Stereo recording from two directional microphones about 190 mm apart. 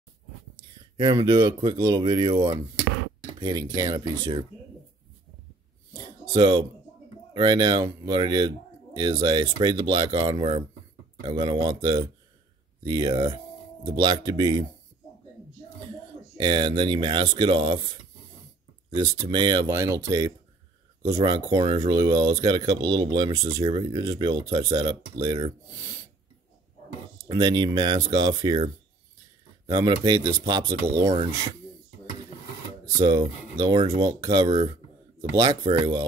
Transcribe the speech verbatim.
Here I'm going to do a quick little video on painting canopies here. So, right now, what I did is I sprayed the black on where I'm going to want the the uh, the black to be. And then you mask it off. This Tamiya vinyl tape goes around corners really well. It's got a couple little blemishes here, but you'll just be able to touch that up later. And then you mask off here. Now I'm going to paint this popsicle orange, so the orange won't cover the black very well.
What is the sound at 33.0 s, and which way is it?
Speech, 25° right (ahead or behind).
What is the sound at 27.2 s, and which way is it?
Speech, 25° right (ahead or behind).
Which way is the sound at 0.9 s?
25° right (ahead or behind).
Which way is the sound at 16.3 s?
25° right (ahead or behind).